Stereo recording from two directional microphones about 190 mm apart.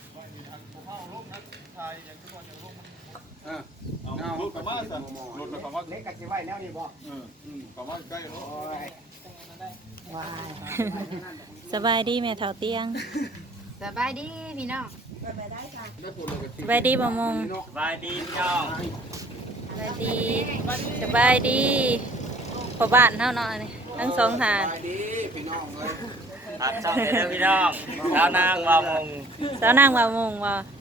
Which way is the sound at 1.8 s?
15° right (ahead or behind).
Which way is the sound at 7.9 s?
15° left (ahead or behind).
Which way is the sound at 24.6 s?
40° right (ahead or behind).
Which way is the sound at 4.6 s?
25° left (ahead or behind).